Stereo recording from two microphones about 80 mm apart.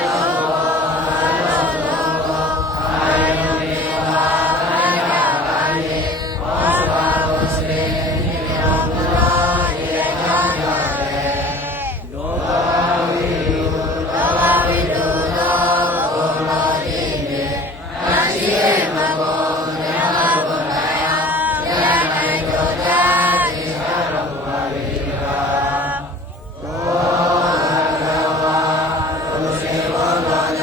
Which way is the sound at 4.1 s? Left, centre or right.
Right.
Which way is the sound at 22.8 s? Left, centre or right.
Right.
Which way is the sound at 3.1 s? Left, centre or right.
Centre.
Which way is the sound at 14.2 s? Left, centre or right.
Right.